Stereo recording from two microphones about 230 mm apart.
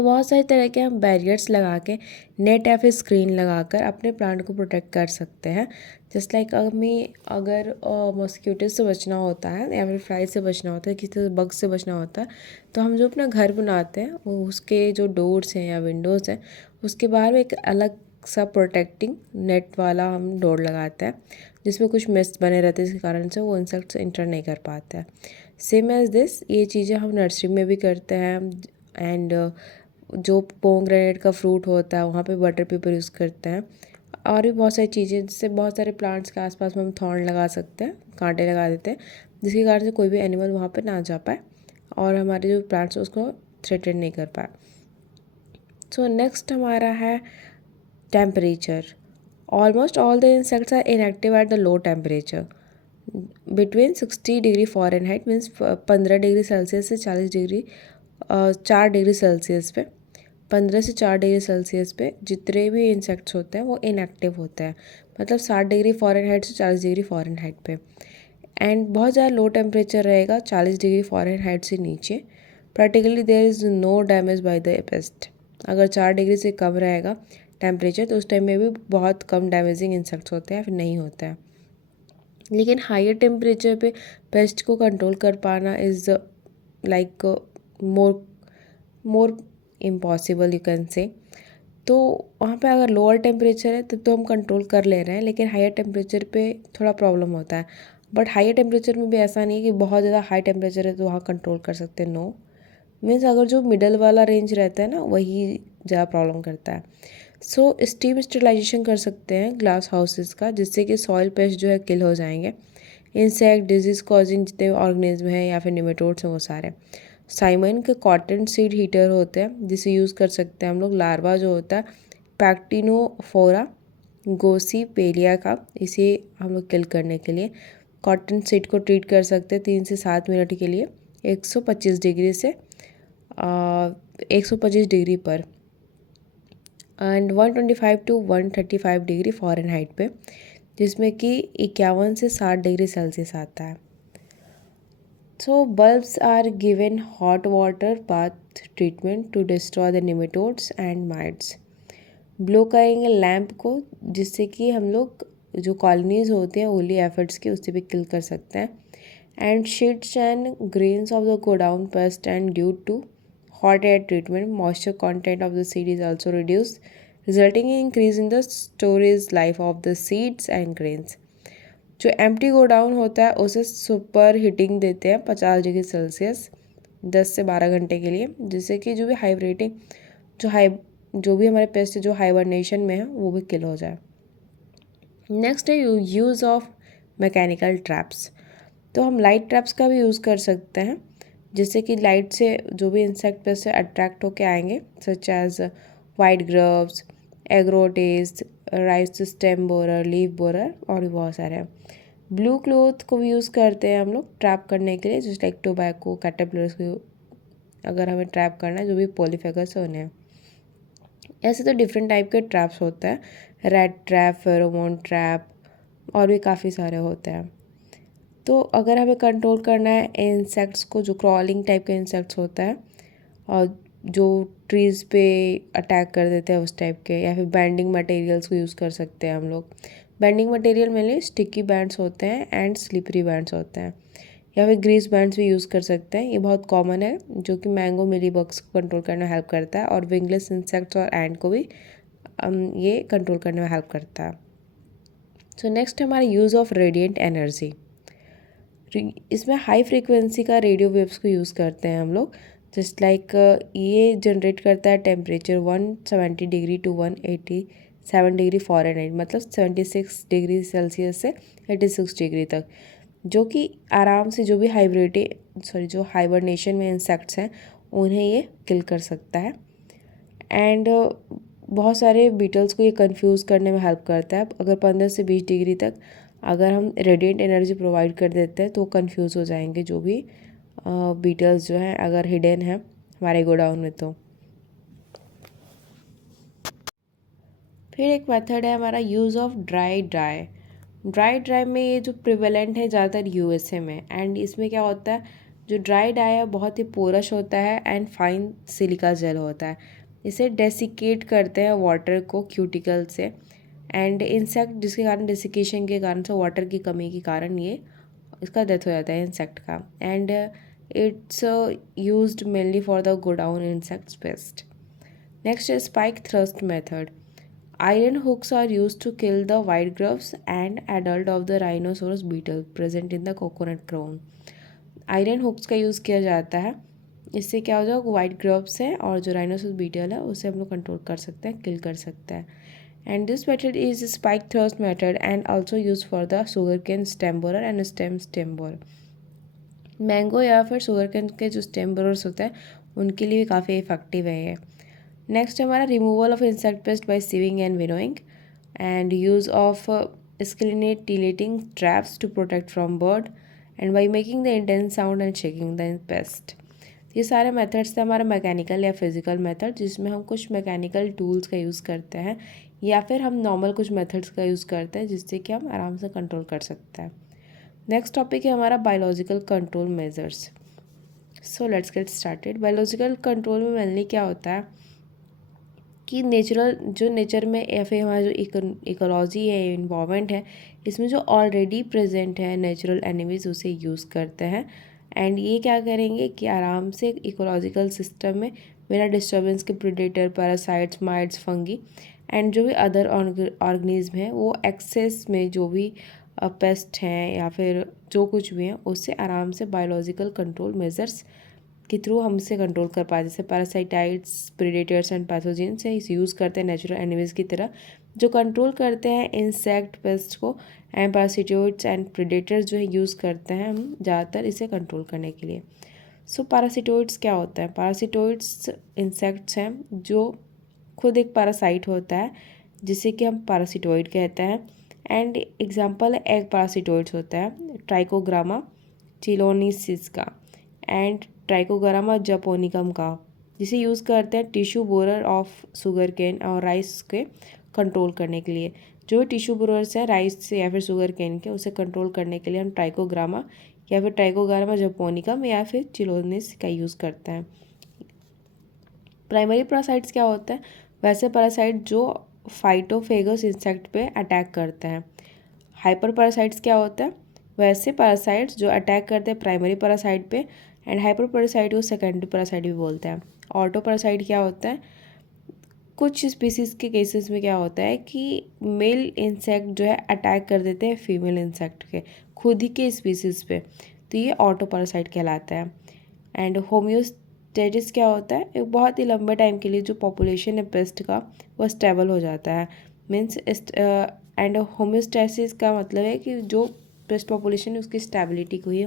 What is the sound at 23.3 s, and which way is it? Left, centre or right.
Speech, left.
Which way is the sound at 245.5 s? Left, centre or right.
Left.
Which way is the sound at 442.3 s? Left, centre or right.
Left.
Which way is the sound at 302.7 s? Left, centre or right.
Left.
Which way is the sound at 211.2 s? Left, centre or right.
Left.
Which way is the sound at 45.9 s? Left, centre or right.
Left.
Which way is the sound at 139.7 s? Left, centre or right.
Left.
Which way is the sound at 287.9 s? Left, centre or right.
Left.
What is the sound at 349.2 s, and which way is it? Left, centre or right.
A woman's voice, left.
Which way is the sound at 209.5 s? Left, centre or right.
Left.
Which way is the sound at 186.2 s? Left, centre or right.
Left.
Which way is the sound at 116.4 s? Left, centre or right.
Left.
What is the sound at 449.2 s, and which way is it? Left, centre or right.
Speech, left.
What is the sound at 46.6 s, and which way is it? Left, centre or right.
Speech, left.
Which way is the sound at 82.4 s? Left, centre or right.
Left.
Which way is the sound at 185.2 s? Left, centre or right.
Left.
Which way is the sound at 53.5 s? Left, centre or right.
Left.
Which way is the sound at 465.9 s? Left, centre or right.
Left.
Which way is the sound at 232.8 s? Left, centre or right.
Left.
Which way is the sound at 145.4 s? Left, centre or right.
Left.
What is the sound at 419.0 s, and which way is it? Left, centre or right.
Speech, left.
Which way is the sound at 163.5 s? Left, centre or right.
Left.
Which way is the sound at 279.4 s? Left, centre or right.
Left.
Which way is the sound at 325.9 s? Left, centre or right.
Left.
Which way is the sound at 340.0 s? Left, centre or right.
Left.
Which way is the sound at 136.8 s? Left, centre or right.
Left.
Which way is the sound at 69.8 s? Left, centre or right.
Left.